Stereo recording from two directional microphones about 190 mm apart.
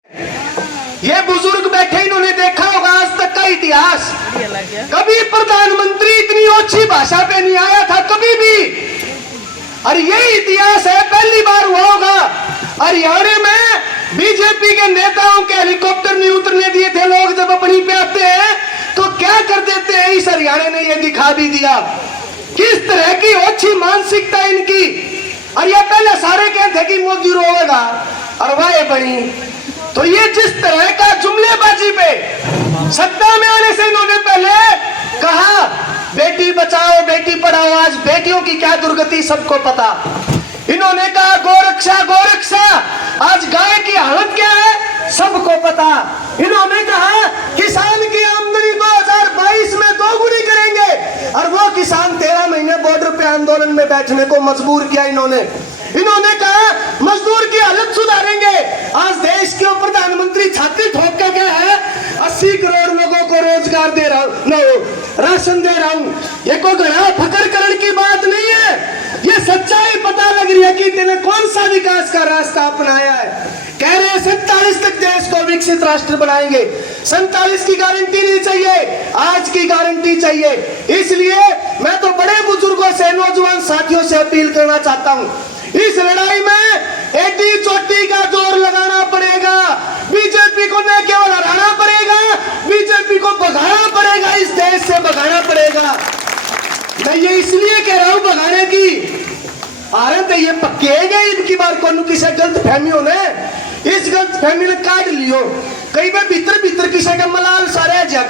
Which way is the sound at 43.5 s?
20° right (ahead or behind).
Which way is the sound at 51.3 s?
15° right (ahead or behind).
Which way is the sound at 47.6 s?
15° right (ahead or behind).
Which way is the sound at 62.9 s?
60° right (ahead or behind).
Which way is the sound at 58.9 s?
35° right (ahead or behind).